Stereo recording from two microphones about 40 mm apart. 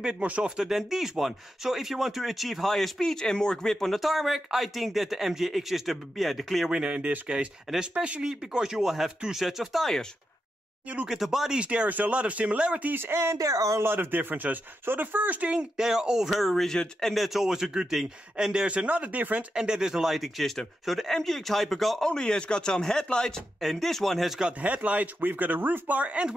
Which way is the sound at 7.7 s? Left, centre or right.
Centre.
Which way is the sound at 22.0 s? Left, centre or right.
Left.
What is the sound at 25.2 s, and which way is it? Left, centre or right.
Speech, right.